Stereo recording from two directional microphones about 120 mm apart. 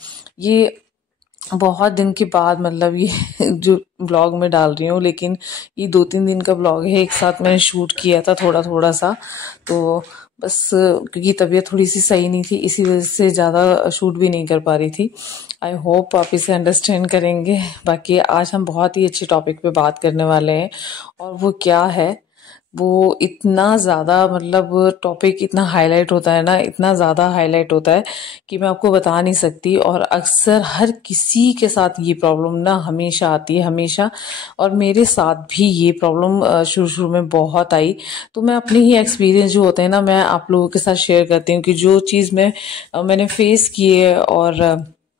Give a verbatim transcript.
ये बहुत दिन के बाद मतलब ये जो ब्लॉग में डाल रही हूँ, लेकिन ये दो तीन दिन का ब्लॉग है, एक साथ मैंने शूट किया था थोड़ा थोड़ा सा, तो बस क्योंकि तबीयत थोड़ी सी सही नहीं थी इसी वजह से ज़्यादा शूट भी नहीं कर पा रही थी। आई होप आप इसे अंडरस्टैंड करेंगे। बाकी आज हम बहुत ही अच्छे टॉपिक पे बात करने वाले हैं, और वो क्या है, वो इतना ज़्यादा मतलब टॉपिक इतना हाईलाइट होता है ना, इतना ज़्यादा हाईलाइट होता है कि मैं आपको बता नहीं सकती। और अक्सर हर किसी के साथ ये प्रॉब्लम ना हमेशा आती है, हमेशा। और मेरे साथ भी ये प्रॉब्लम शुरू शुरू में बहुत आई, तो मैं अपने ही एक्सपीरियंस जो होते हैं ना मैं आप लोगों के साथ शेयर करती हूँ कि जो चीज़ मैं मैंने फेस की है और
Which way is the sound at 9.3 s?
25° left (ahead or behind).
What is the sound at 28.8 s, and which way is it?
A woman's voice, 40° left (ahead or behind).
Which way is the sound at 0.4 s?
30° left (ahead or behind).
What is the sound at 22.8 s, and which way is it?
A woman's voice, 30° left (ahead or behind).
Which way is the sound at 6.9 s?
45° left (ahead or behind).